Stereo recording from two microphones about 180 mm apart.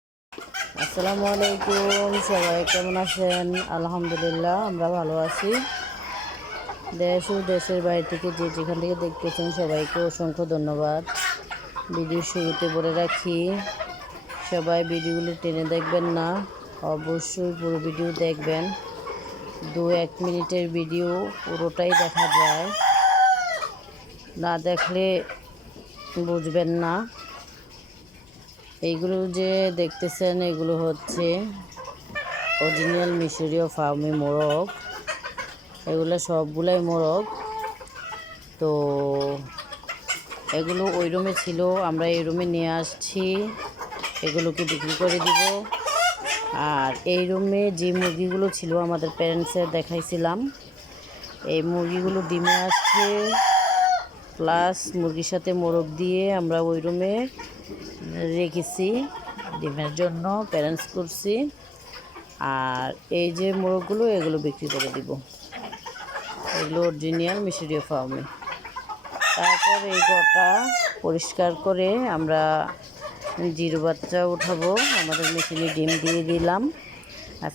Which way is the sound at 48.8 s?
10° right (ahead or behind).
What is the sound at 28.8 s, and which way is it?
Speech, 5° right (ahead or behind).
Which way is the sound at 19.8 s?
5° right (ahead or behind).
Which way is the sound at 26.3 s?
5° right (ahead or behind).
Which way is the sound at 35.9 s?
15° right (ahead or behind).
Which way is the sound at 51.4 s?
5° right (ahead or behind).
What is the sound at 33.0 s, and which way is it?
Speech, 15° right (ahead or behind).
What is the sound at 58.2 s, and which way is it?
Speech, 5° right (ahead or behind).